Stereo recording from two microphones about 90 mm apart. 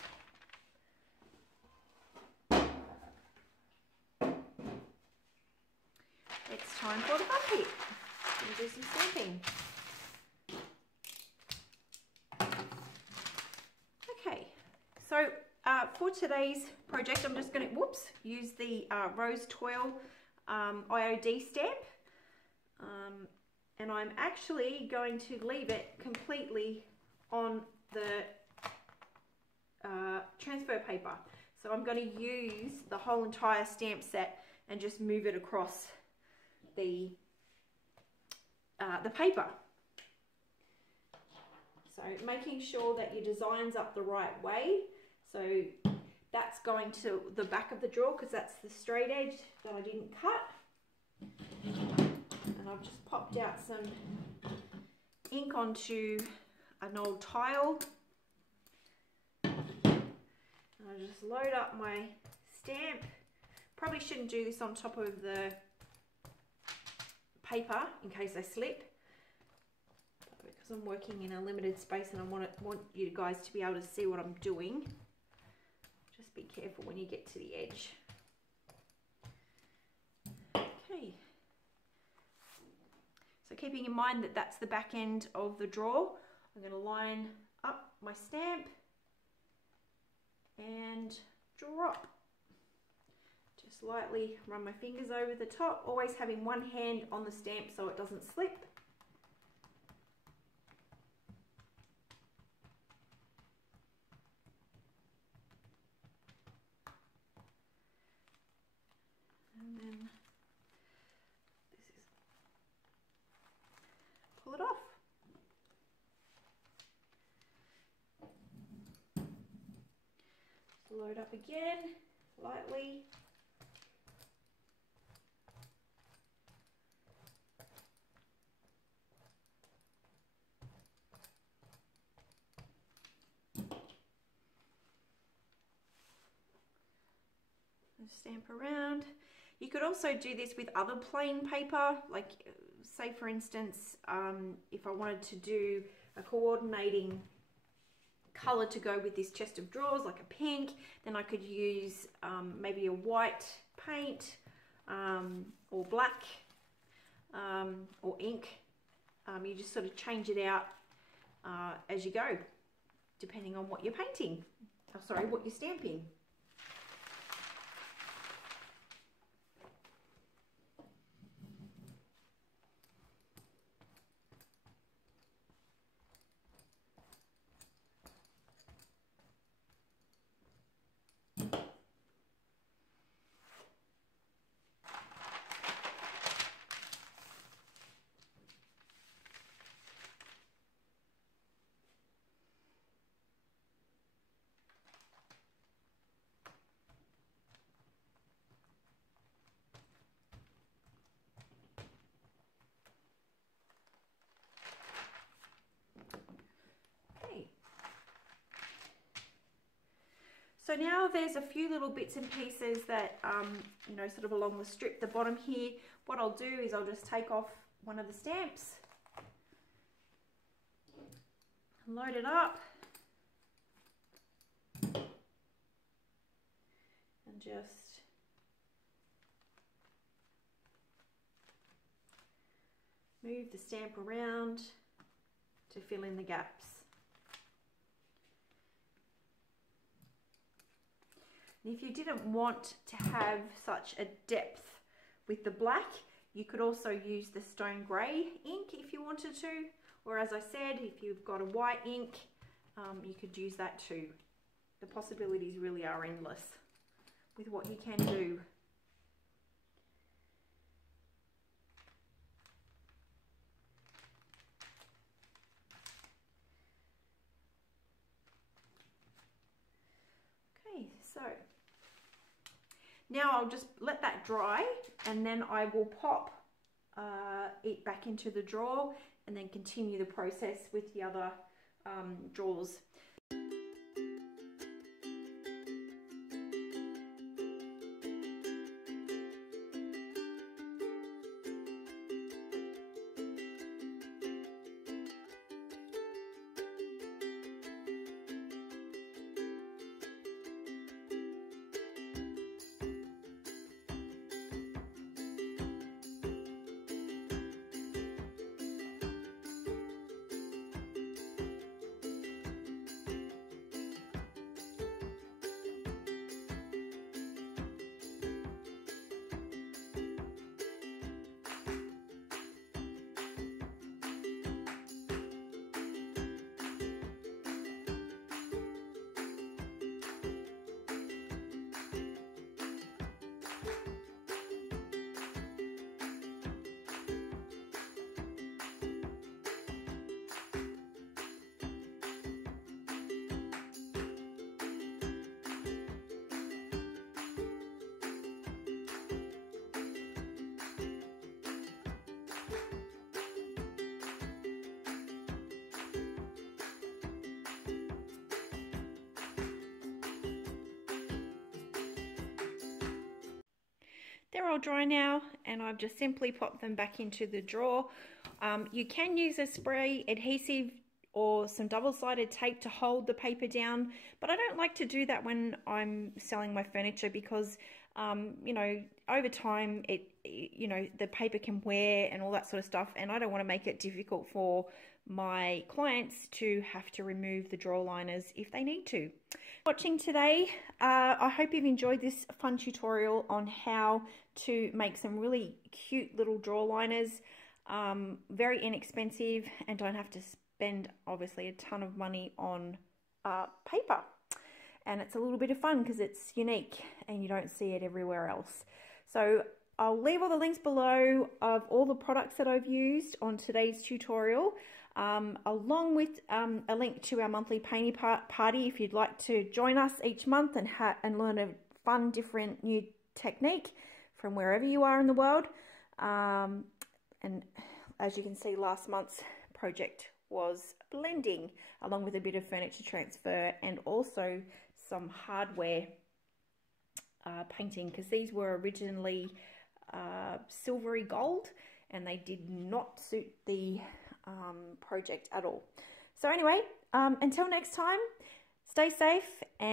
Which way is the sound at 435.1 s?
15° left (ahead or behind).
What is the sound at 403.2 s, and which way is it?
A woman's voice, 20° left (ahead or behind).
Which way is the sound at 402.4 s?
20° left (ahead or behind).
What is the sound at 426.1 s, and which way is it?
Speech, 35° left (ahead or behind).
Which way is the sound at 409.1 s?
20° left (ahead or behind).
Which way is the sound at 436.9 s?
25° left (ahead or behind).